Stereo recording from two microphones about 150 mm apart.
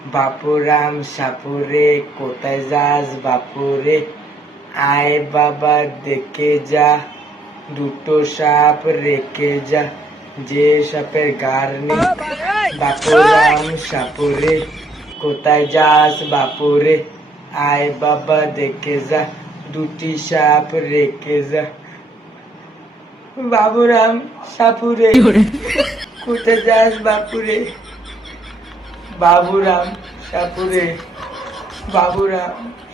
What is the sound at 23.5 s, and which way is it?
Speech, 20° left (ahead or behind).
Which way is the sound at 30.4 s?
Centre (ahead or behind).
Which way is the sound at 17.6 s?
20° left (ahead or behind).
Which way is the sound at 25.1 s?
Centre (ahead or behind).